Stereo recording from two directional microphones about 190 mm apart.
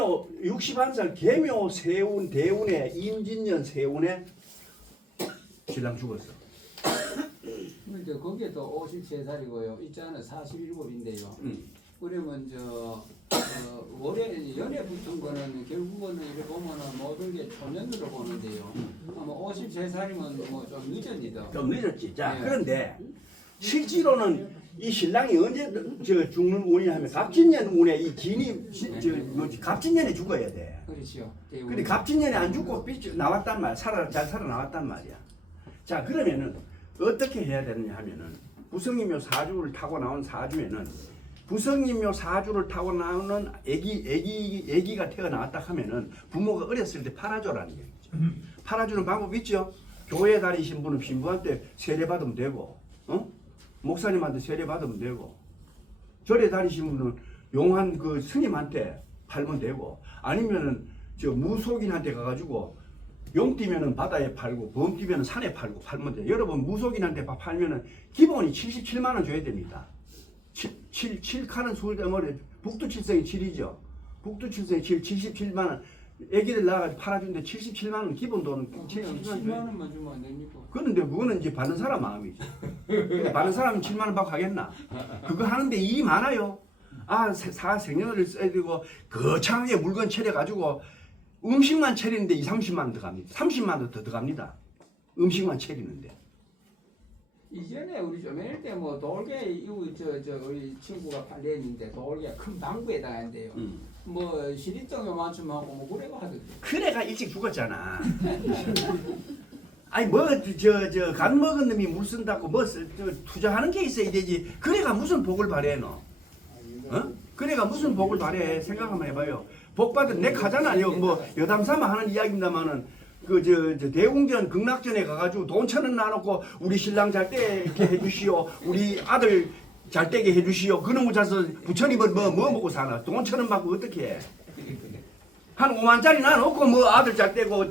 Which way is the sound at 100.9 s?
25° left (ahead or behind).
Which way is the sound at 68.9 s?
10° left (ahead or behind).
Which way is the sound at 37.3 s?
10° left (ahead or behind).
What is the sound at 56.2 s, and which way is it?
A man's voice, 10° left (ahead or behind).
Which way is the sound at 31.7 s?
15° left (ahead or behind).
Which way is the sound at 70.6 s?
10° left (ahead or behind).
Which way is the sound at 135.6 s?
10° left (ahead or behind).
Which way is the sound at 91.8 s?
5° left (ahead or behind).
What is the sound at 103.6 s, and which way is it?
Speech, 20° left (ahead or behind).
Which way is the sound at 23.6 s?
20° left (ahead or behind).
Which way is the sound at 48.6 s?
5° left (ahead or behind).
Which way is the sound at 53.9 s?
10° left (ahead or behind).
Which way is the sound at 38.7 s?
10° left (ahead or behind).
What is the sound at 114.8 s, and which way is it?
A man's voice, centre (ahead or behind).